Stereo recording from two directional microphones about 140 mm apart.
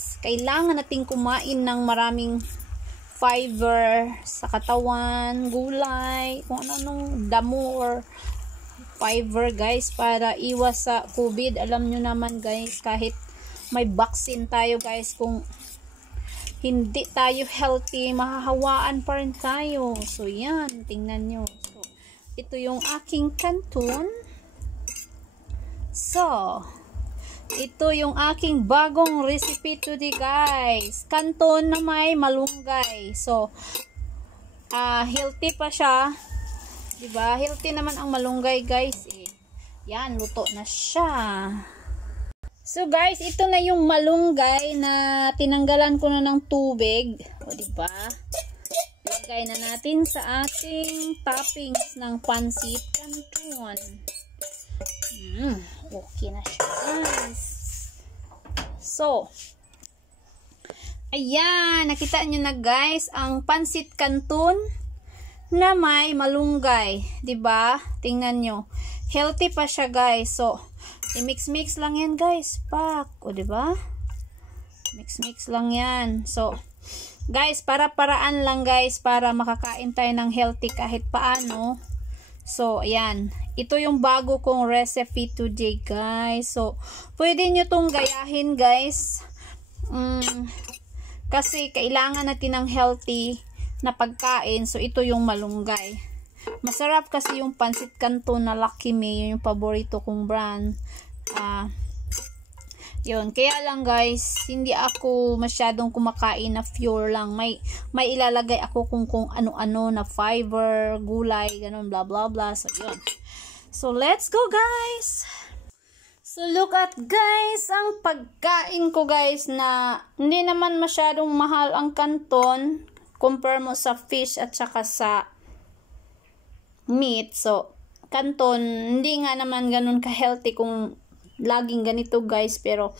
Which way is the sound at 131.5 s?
30° right (ahead or behind).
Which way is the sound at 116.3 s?
35° right (ahead or behind).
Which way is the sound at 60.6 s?
45° right (ahead or behind).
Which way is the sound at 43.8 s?
35° right (ahead or behind).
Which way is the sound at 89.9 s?
25° right (ahead or behind).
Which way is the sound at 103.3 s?
20° right (ahead or behind).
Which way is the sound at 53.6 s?
40° right (ahead or behind).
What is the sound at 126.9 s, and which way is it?
Speech, 40° left (ahead or behind).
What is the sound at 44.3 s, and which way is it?
Speech, 40° right (ahead or behind).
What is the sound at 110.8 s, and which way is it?
Speech, 20° right (ahead or behind).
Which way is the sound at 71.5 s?
25° right (ahead or behind).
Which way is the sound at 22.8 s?
20° right (ahead or behind).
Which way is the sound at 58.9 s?
30° right (ahead or behind).